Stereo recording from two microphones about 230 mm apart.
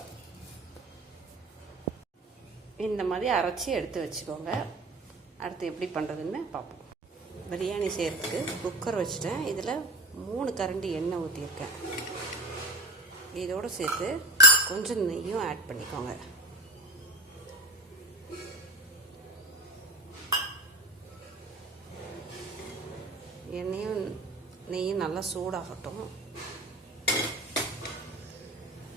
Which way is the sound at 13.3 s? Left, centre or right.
Centre.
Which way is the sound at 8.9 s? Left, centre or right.
Centre.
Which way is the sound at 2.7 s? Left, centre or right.
Centre.